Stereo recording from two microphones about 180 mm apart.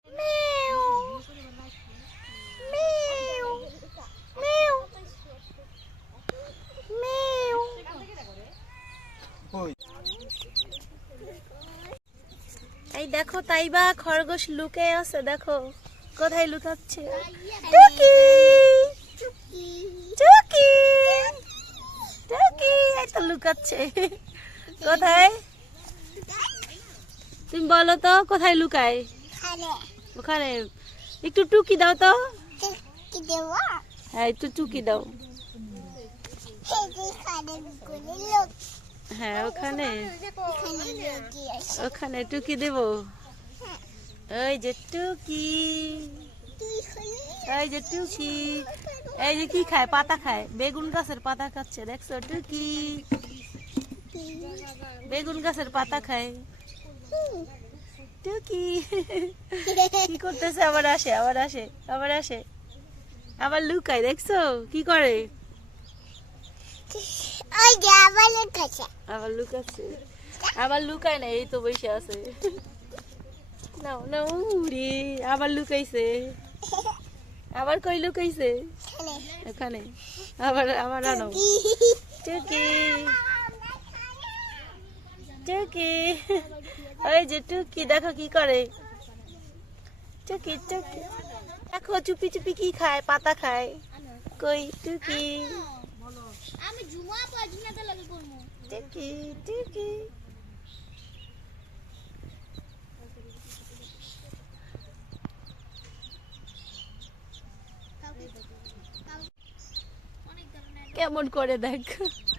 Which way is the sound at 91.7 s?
5° right (ahead or behind).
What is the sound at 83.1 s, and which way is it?
Children playing, 30° right (ahead or behind).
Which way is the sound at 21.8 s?
70° left (ahead or behind).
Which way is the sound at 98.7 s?
5° right (ahead or behind).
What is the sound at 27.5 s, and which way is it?
Speech, centre (ahead or behind).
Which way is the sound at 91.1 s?
65° left (ahead or behind).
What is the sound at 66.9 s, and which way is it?
Wail, 10° left (ahead or behind).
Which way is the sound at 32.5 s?
30° left (ahead or behind).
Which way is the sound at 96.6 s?
65° left (ahead or behind).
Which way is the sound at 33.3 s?
15° left (ahead or behind).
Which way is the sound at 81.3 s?
30° right (ahead or behind).